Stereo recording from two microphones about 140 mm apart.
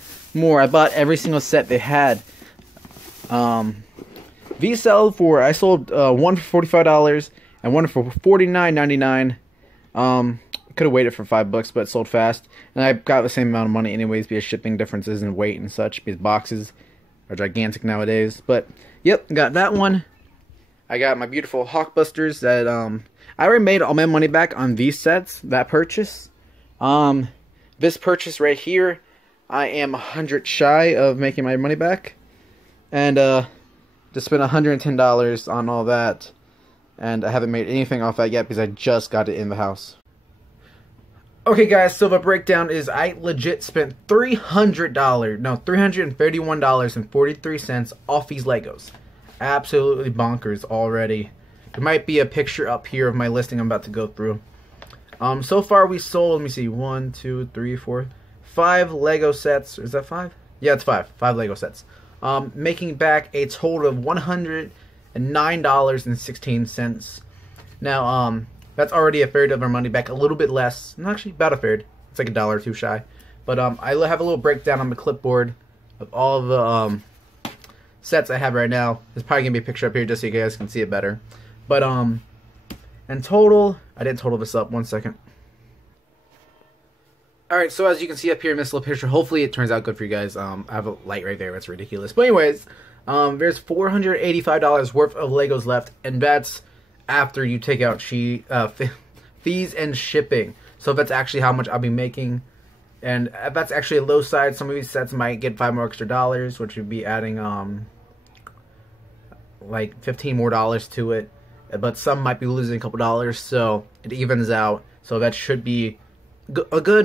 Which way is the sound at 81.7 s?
10° left (ahead or behind).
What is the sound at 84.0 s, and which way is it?
Speech, centre (ahead or behind).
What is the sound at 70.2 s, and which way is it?
Speech, 5° left (ahead or behind).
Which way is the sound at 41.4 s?
5° left (ahead or behind).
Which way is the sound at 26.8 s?
Centre (ahead or behind).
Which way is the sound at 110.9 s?
15° left (ahead or behind).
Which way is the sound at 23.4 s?
Centre (ahead or behind).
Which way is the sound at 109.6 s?
10° left (ahead or behind).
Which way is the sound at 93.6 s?
10° right (ahead or behind).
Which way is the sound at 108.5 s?
15° left (ahead or behind).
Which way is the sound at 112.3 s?
Centre (ahead or behind).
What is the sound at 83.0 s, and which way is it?
Speech, 15° left (ahead or behind).